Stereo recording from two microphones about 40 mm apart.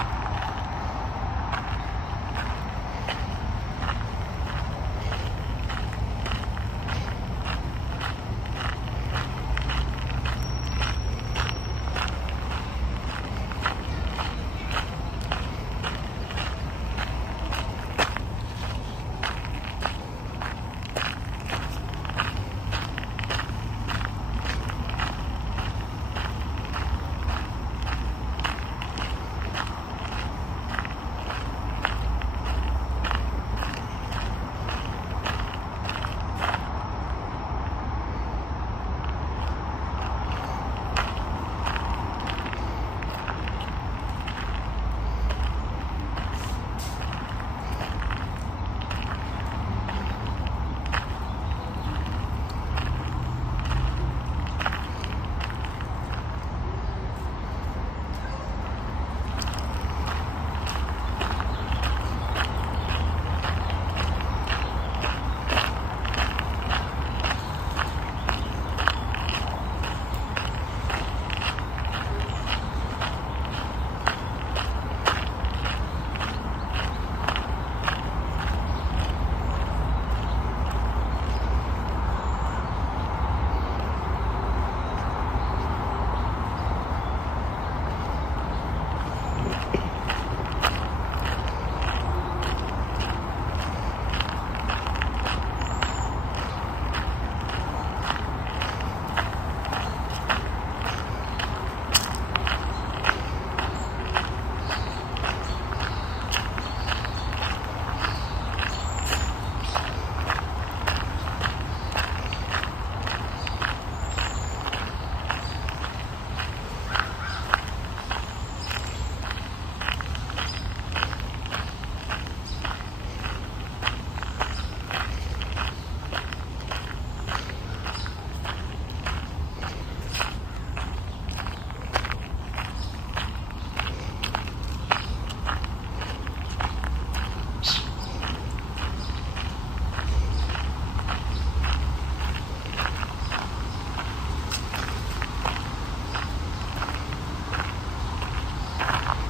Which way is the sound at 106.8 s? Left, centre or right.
Right.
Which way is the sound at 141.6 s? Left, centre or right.
Right.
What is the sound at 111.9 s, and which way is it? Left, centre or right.
Walk, right.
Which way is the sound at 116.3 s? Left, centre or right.
Right.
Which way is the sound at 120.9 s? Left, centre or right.
Right.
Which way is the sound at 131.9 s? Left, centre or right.
Right.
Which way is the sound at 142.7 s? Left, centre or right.
Right.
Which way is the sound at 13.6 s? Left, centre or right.
Right.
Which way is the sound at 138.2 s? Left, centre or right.
Right.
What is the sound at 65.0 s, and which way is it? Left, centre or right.
Biting, right.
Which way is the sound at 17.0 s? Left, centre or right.
Right.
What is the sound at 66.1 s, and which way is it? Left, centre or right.
Vehicle, right.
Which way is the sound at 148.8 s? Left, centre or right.
Right.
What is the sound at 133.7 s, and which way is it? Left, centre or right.
Walk, right.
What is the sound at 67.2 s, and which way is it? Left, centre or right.
Walk, right.